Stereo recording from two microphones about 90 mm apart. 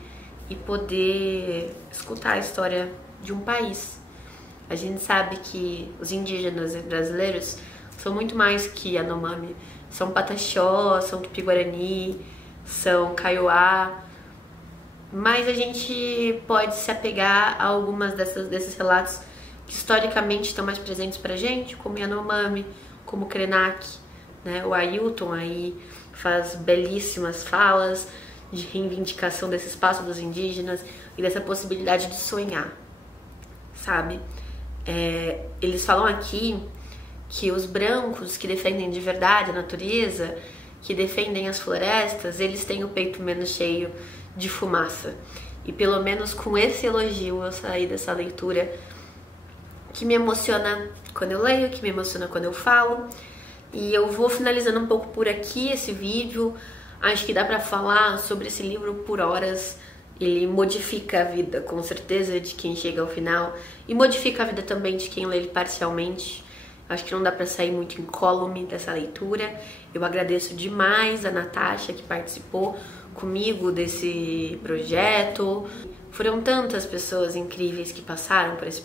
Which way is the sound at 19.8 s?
15° left (ahead or behind).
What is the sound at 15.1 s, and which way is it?
A woman's voice, 15° left (ahead or behind).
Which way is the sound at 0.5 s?
15° left (ahead or behind).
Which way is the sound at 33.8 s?
15° left (ahead or behind).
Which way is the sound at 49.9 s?
15° left (ahead or behind).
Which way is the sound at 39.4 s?
15° left (ahead or behind).